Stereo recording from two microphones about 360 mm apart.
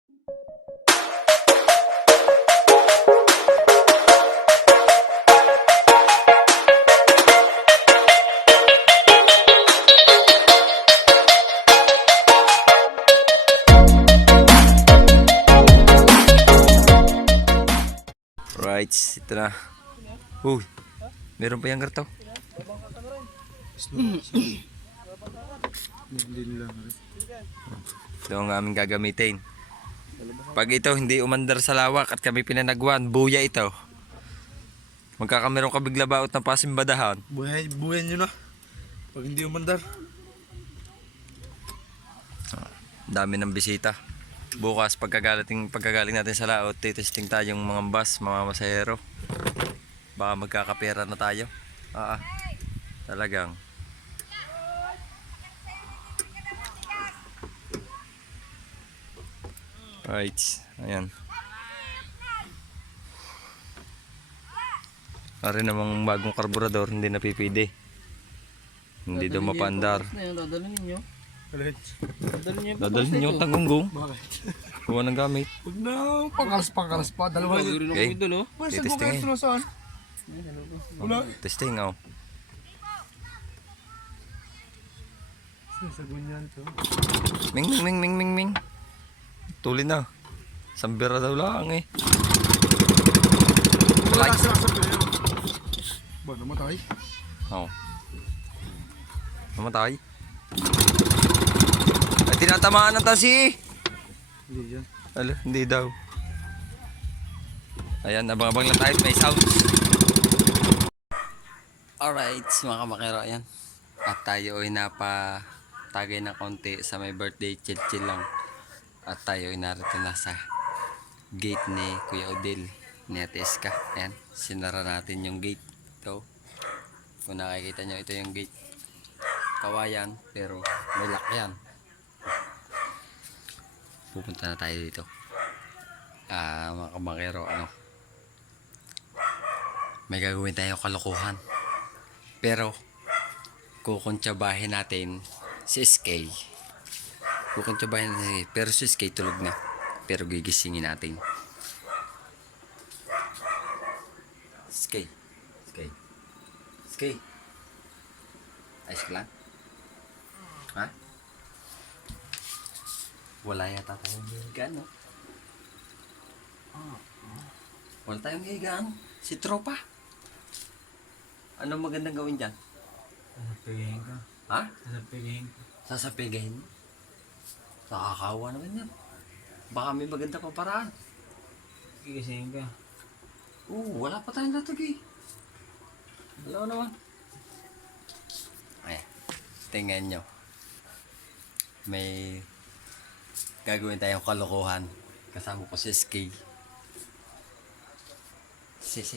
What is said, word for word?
Right, ito na. Uy, meron pa yung gartaw. Ito ang aming gagamitin. Pag ito hindi umandar sa lawak at kami pinanagwan, buya ito. Magkakameron ka bigla baot ng pasimbadahan. Buhay, buhay nyo na. Pag hindi umandar. Dami ng bisita. Bukas pagkagaling, pagkagaling natin sa laot, titesting tayong mga bus, mga masahero. Baka magkakapera na tayo. Ah, talagang. Right, ayan. Ari namang bagong karburador, hindi napipide. Hindi daw mapandar. Dadalhin ninyo? Dadalhin ninyo tanggunggong. Kuha ng gamit. Huwag na, pangkalas-pangkalas pa. Dalawa yun. Okay, testing eh. Testing, oh. Ming, ming, ming, ming, ming, ming. Tuloy na. Sambira daw lang eh. Like. Ba, namatay? Oo. Namatay? Ay, tinatamaan ng tasi. Hindi yan. Ala, hindi daw. Ayan, abang-abang lang tayo. May sounds. Alright, mga kamakero, ayan. At tayo ay napatagay na konti sa may birthday, chill-chill lang. At tayo ay narito na sa gate ni Kuya Odil, ni Ate Eska. Ayan, sinara natin yung gate. Ito, kung nakikita nyo, ito yung gate. Kawayan, pero may lock yan. Pupunta na tayo dito. Ah, mga kamakero, ano, may gagawin tayong kalokohan. Pero kukuntsabahin natin si S K. Kukuntsabahin natin, pero si S K tulog na. Pero gigisingin natin. S K. S K. S K. Ayos ka lang? Ha? Wala yata tayong higaan, no? Wala tayong higaan. Si tropa. Ano magandang gawin dyan? Sasapigahin ka. Ha? Sasapigahin ka. Sasapigahin? Nakakawa naman yan. Baka may maganda pang paraan. Gigisingin ka. Oo, wala pa tayong natagay. Wala naman. Ay, tingnan nyo. May gagawin tayong kalokohan. Kasama ko si S K. Si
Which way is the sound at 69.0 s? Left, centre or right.
Centre.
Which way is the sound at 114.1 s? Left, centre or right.
Centre.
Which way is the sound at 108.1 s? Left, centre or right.
Centre.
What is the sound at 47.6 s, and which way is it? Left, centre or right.
Speech, right.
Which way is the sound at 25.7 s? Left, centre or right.
Centre.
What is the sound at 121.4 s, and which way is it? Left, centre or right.
Speech, centre.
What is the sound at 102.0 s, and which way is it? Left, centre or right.
Speech, centre.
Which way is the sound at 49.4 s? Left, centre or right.
Centre.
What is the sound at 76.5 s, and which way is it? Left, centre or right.
Speech, centre.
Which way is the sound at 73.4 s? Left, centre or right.
Centre.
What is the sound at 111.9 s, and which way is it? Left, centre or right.
Speech, centre.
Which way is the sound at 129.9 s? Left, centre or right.
Left.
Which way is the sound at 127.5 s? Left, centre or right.
Left.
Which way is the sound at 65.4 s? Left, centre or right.
Centre.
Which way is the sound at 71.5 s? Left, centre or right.
Left.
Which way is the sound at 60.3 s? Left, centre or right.
Centre.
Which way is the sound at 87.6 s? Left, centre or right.
Centre.